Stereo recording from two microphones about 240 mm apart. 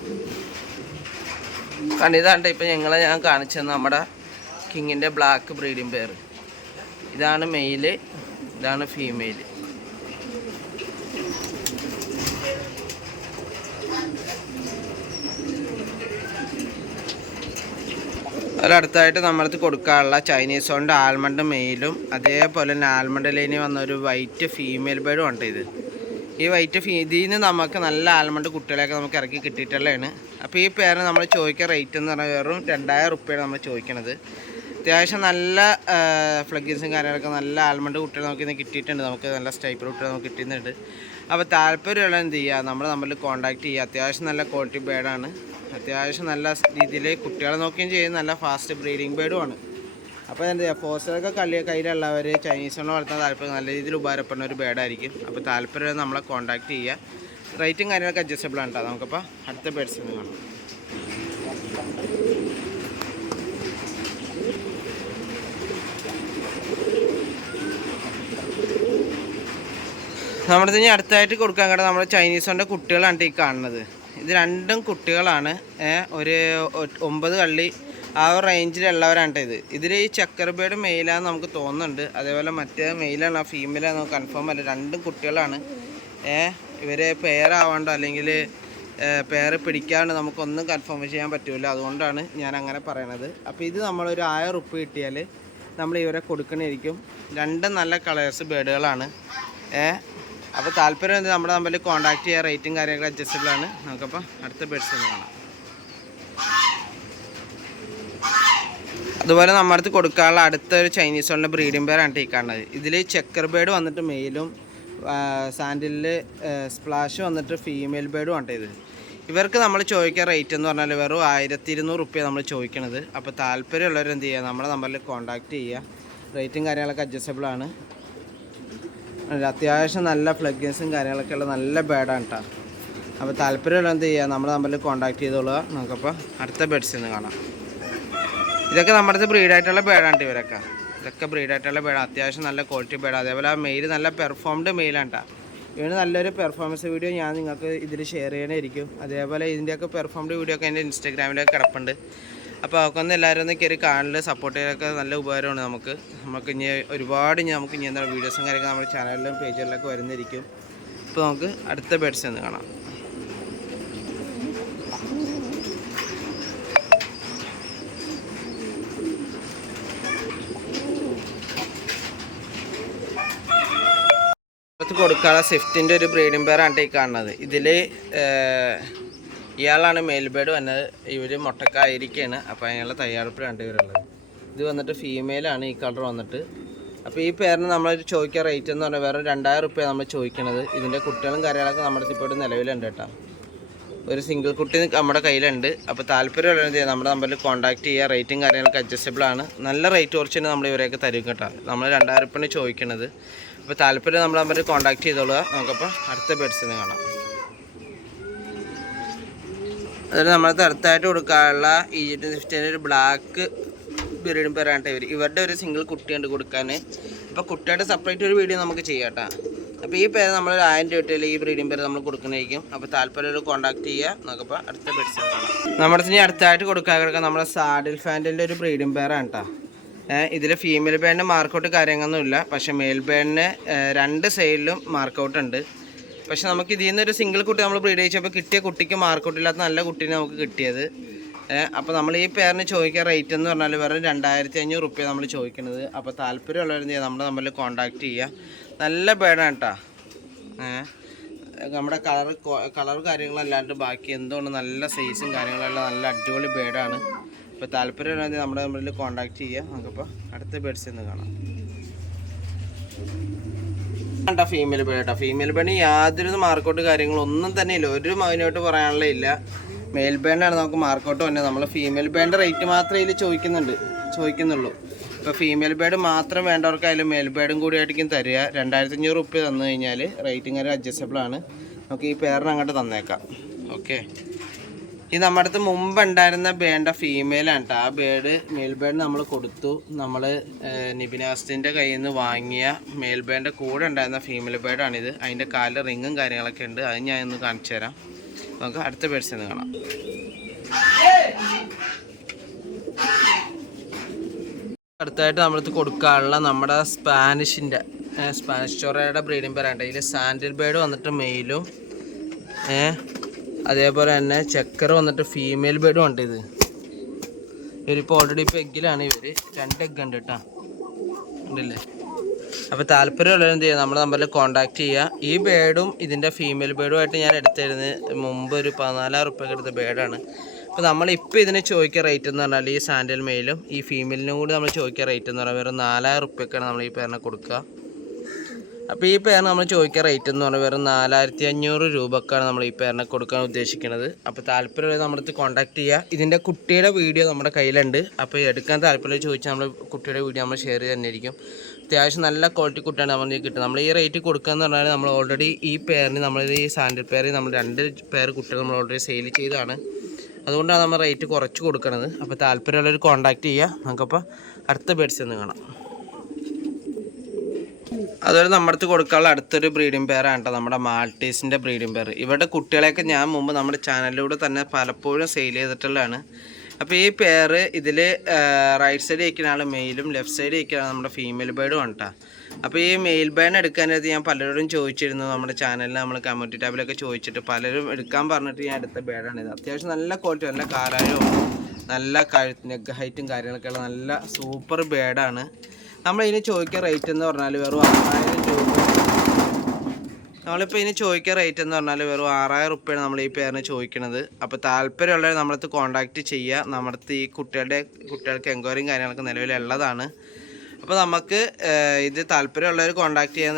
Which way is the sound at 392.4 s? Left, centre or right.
Centre.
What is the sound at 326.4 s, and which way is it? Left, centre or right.
Speech, left.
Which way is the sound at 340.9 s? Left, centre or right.
Left.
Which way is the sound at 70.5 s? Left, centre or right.
Centre.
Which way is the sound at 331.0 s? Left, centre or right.
Left.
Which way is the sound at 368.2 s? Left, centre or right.
Centre.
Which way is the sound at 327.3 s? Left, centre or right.
Centre.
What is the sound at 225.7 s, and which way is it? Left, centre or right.
Speech, centre.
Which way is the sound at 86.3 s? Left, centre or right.
Left.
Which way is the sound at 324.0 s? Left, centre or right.
Centre.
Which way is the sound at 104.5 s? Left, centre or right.
Centre.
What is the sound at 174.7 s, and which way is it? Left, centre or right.
Speech, centre.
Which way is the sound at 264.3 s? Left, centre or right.
Centre.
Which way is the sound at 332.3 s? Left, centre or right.
Left.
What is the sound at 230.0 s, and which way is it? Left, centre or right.
Speech, centre.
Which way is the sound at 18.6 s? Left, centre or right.
Centre.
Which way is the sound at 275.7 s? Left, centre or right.
Centre.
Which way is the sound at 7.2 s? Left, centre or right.
Centre.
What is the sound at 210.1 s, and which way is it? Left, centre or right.
Speech, centre.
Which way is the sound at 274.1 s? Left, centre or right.
Centre.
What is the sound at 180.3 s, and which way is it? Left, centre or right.
Speech, left.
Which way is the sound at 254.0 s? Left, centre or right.
Centre.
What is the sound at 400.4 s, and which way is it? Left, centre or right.
Speech, centre.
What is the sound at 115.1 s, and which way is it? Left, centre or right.
Speech, centre.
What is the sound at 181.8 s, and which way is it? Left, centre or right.
Speech, centre.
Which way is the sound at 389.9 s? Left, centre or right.
Centre.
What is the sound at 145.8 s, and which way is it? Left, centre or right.
Speech, centre.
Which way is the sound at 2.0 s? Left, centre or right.
Centre.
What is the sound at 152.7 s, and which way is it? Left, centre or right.
Speech, left.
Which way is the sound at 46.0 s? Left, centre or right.
Centre.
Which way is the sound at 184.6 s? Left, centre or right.
Centre.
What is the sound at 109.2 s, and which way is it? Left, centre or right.
Speech, centre.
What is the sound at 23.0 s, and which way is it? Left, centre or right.
Speech, centre.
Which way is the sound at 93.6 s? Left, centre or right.
Centre.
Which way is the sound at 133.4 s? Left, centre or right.
Centre.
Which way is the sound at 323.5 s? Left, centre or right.
Left.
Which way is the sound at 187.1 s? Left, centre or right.
Centre.